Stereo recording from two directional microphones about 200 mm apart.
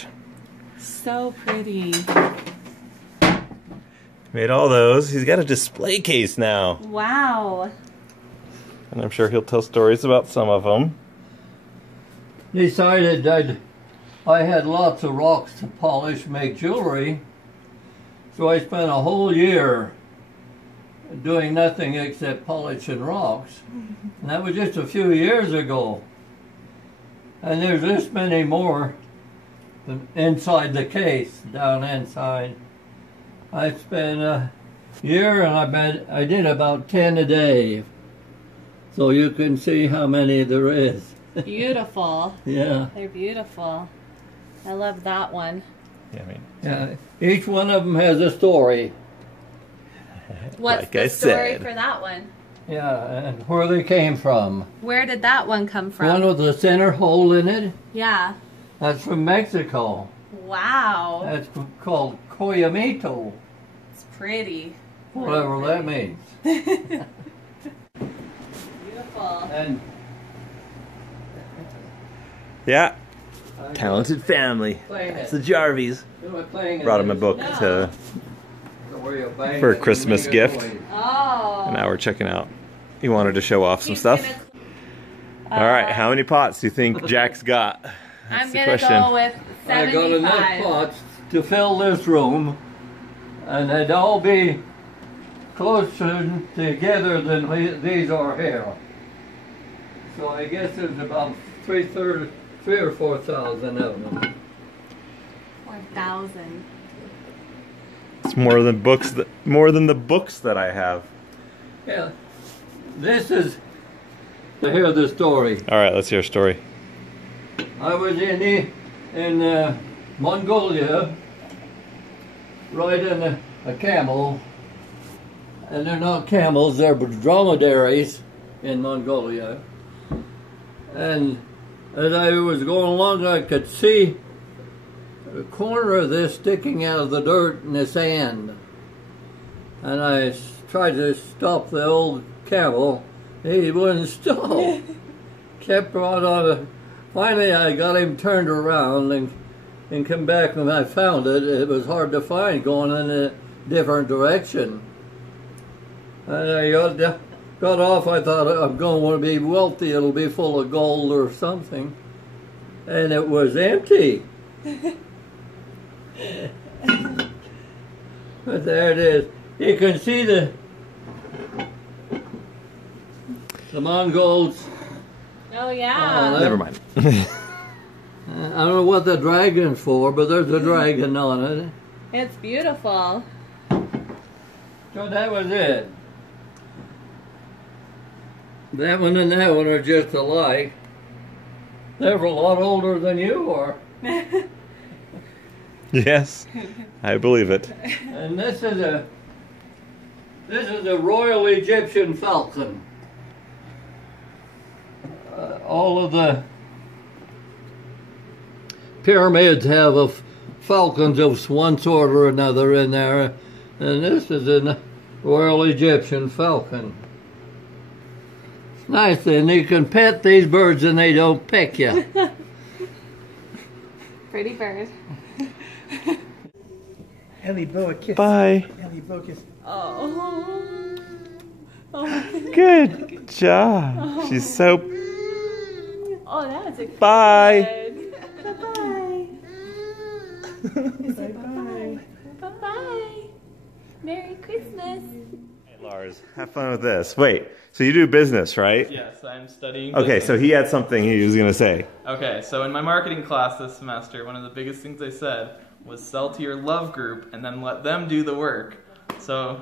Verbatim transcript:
So pretty. Made all those. He's got a display case now. Wow. And I'm sure he'll tell stories about some of them. Decided that I had lots of rocks to polish, make jewelry. So I spent a whole year doing nothing except polishing rocks. And that was just a few years ago. And there's this many more inside the case, down inside. I spent a year and I bet I did about ten a day. So you can see how many there is. Beautiful. Yeah. They're beautiful. I love that one. Yeah, I mean, yeah. Each one of them has a story. What's like the I story said. for that one? Yeah, and where they came from. Where did that one come from? One with the center hole in it. Yeah. That's from Mexico. Wow. That's called Coyamito. It's pretty. Whatever pretty. that means. Beautiful. And yeah. Talented family. It's the Jarvies. Brought him a book no. to for a Christmas gift. Oh. And now we're checking out. He wanted to show off some stuff. Uh, All right, how many pots do you think Jack's got? That's I'm gonna go with seventy-five. I got enough pots to fill this room, and they'd all be closer together than we, these are here. So I guess there's about three thirds. Three or four thousand of them. Four thousand. It's more than books. That, more than the books that I have. Yeah, this is to hear the story. All right, let's hear a story. I was in the, in uh, Mongolia, riding a, a camel, and they're not camels; they're dromedaries in Mongolia, and as I was going along, I could see a corner of this sticking out of the dirt in the sand. And I tried to stop the old camel. He wouldn't stop. Kept right on it. Finally, I got him turned around and, and come back when I found it. It was hard to find, going in a different direction. And I got Got off, I thought I'm going to want to be wealthy, it'll be full of gold or something. And it was empty. But there it is. You can see the the Mongols. Oh yeah. Uh, Never mind. I don't know what the dragon's for, but there's a dragon on it. It's beautiful. So that was it. That one and that one are just alike. They're a lot older than you are. Yes, I believe it. And this is a this is a Royal Egyptian falcon. Uh, all of the pyramids have a falcons of one sort or another in there, and this is a Royal Egyptian falcon. Nice, and you can pet these birds and they don't peck you. Pretty bird. Ellie, blow a kiss. Bye. Ellie, blow a kiss. Oh. Oh. Good job. Oh. She's so. Oh, that was a good. Bye. Bye. Bye. Bye. Bye. Bye. Merry Christmas. Hey, Lars, have fun with this. Wait. So you do business, right? Yes, I'm studying business. Okay, so he had something he was going to say. Okay, so in my marketing class this semester, one of the biggest things I said was sell to your love group and then let them do the work. So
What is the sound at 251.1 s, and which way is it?
Speech, 40° left (ahead or behind).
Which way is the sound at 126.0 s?
30° left (ahead or behind).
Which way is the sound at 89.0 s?
65° left (ahead or behind).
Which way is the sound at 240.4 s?
60° right (ahead or behind).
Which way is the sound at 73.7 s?
25° left (ahead or behind).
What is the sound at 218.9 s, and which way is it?
Speech, 25° left (ahead or behind).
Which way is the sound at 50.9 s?
10° right (ahead or behind).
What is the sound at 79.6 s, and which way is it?
Speech, centre (ahead or behind).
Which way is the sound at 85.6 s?
5° left (ahead or behind).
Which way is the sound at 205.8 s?
45° left (ahead or behind).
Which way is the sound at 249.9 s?
5° left (ahead or behind).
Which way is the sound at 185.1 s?
10° left (ahead or behind).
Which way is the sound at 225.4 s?
5° left (ahead or behind).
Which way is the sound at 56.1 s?
40° right (ahead or behind).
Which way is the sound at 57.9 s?
15° right (ahead or behind).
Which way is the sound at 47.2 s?
45° right (ahead or behind).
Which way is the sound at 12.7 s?
20° right (ahead or behind).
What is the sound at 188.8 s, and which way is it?
Speech, 60° left (ahead or behind).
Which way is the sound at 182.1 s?
55° left (ahead or behind).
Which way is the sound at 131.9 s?
15° left (ahead or behind).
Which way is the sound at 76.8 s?
15° left (ahead or behind).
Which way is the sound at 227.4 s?
55° left (ahead or behind).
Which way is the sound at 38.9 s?
30° right (ahead or behind).